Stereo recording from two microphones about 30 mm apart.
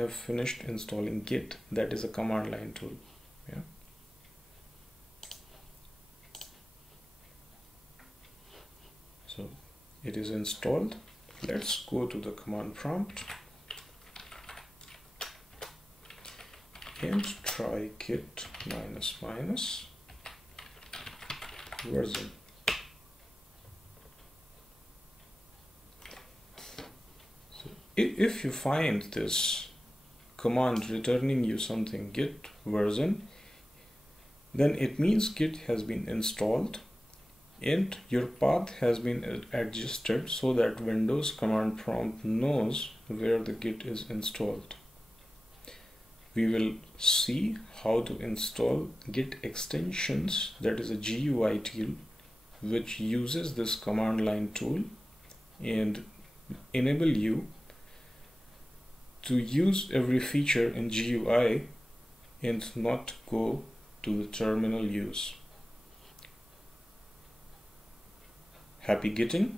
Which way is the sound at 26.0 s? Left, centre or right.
Centre.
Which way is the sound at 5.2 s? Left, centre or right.
Centre.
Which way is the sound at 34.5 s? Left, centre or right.
Left.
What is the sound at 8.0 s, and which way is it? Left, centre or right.
Tick-tock, centre.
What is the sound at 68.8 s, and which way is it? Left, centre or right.
Speech, left.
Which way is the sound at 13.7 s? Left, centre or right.
Left.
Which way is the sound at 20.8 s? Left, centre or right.
Left.